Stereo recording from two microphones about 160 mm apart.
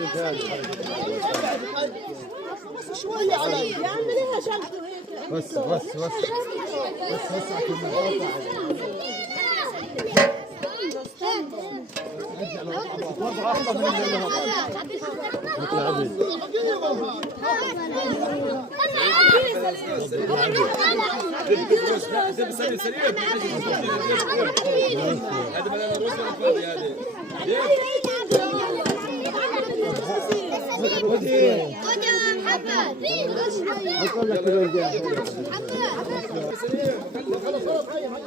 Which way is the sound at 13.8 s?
25° right (ahead or behind).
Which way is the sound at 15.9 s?
35° right (ahead or behind).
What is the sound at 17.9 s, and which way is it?
Speech, 35° right (ahead or behind).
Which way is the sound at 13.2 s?
15° right (ahead or behind).